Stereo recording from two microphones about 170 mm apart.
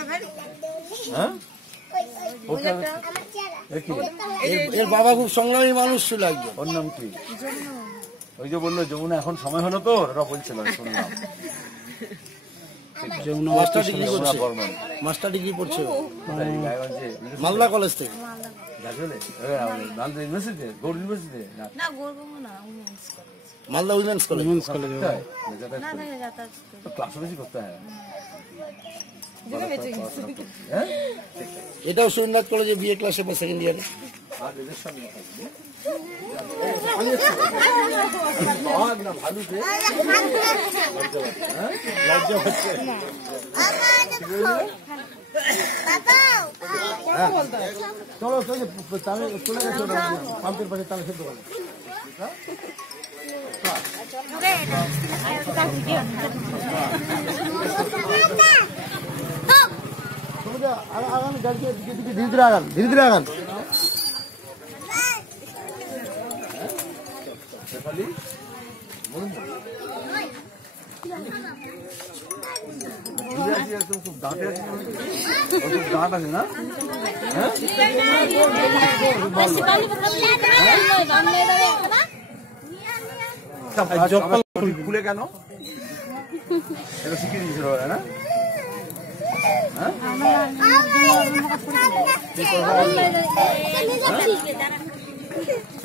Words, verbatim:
হ্যাঁ এর বাবা খুব সংগ্রামী মানুষ ছিল একজন। ওর নাম কি? ওই যে বললো যমুনা এখন সময় হলো তো ওরা বলছিল শুনলাম মাস্টার ডিগ্রি করছে মাস্টার ডিগ্রি পড়ছে মালদা কলেজ থেকে মালদা উইমেন্স কলেজ ক্লাস বেশি করতে হয়। এটাও সুরেন্দ্রনাথ কলেজে বিএ ক্লাসে বা সেকেন্ড ইয়ারে। চলো চলে গেছে পাম্পের পাশে তাহলে সেদ্ধ করে আগান গাড়ি দিকে দিকে ধীরে ধীরে আগান ধীরে ধীরে আগান। খুব দাঁতে আছে দাঁত আছে না খুলে কেন এটা শিখিয়ে দিয়েছিল না হ্যাঁ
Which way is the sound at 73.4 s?
45° left (ahead or behind).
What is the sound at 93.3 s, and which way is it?
Speech, 20° right (ahead or behind).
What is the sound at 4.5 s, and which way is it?
Speech, 35° right (ahead or behind).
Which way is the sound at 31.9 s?
35° right (ahead or behind).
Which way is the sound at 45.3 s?
45° right (ahead or behind).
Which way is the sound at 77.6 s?
90° left.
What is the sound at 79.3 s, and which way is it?
Speech, 35° left (ahead or behind).